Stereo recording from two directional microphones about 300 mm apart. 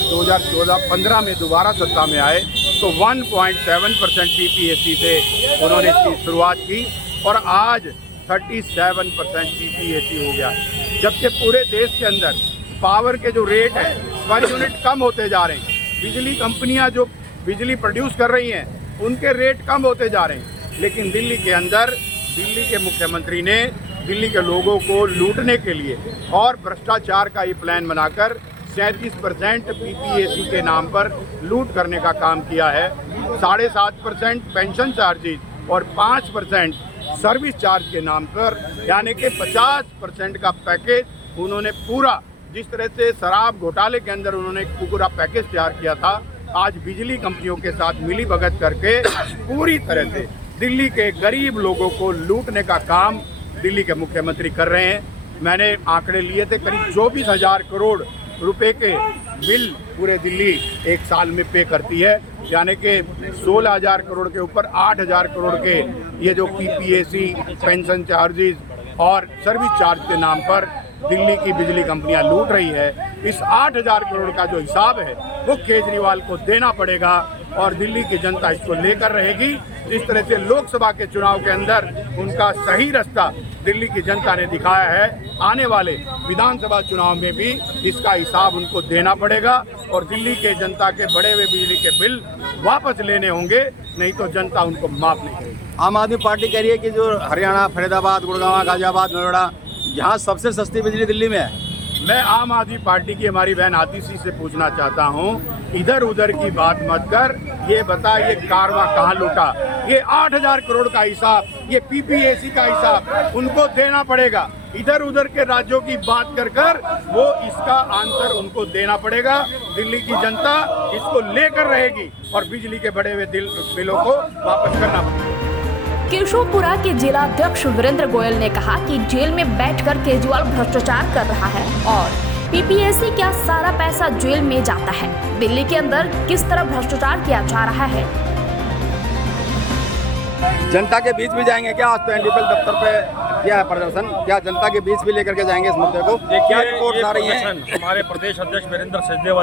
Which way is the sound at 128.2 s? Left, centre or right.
Centre.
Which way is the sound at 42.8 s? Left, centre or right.
Centre.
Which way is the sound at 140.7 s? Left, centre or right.
Centre.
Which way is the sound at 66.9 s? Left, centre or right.
Centre.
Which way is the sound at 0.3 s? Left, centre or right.
Centre.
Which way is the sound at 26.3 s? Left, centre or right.
Centre.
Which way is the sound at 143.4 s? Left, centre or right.
Centre.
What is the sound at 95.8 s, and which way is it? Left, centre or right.
A man's voice, centre.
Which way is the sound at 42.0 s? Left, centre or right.
Centre.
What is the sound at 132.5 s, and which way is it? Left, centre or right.
A man's voice, centre.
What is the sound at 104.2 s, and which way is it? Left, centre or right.
Speech, centre.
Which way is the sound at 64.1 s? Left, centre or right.
Centre.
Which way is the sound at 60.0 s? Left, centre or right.
Left.